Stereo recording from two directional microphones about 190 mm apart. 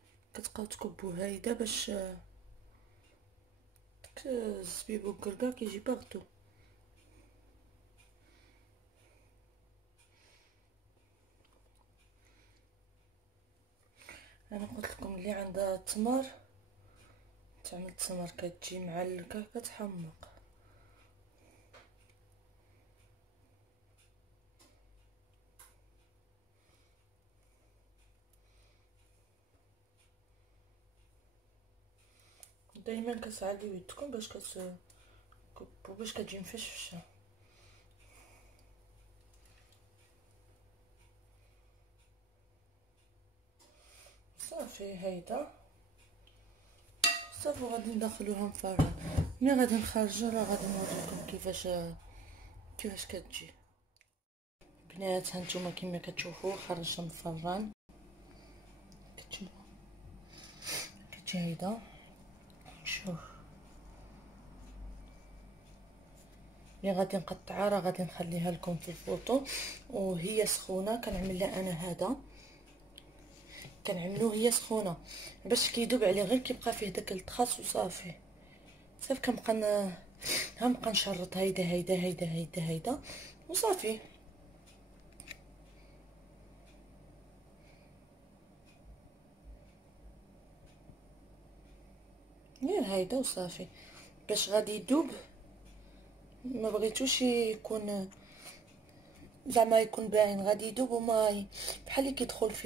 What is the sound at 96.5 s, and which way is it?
Speech, 10° right (ahead or behind).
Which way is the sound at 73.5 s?
20° right (ahead or behind).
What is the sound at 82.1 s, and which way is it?
Speech, 10° right (ahead or behind).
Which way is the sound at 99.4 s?
25° right (ahead or behind).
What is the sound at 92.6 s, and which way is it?
Speech, 10° right (ahead or behind).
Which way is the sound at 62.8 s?
10° right (ahead or behind).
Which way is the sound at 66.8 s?
10° right (ahead or behind).